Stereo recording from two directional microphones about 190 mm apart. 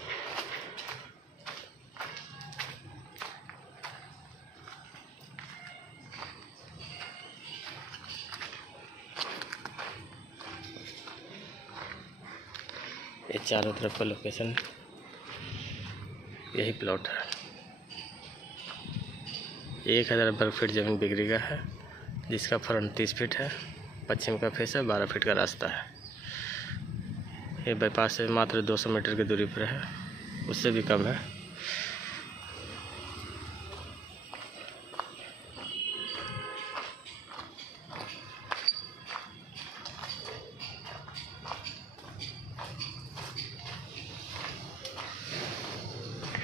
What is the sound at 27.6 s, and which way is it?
Speech, 15° left (ahead or behind).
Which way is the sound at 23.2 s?
20° left (ahead or behind).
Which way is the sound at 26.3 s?
15° left (ahead or behind).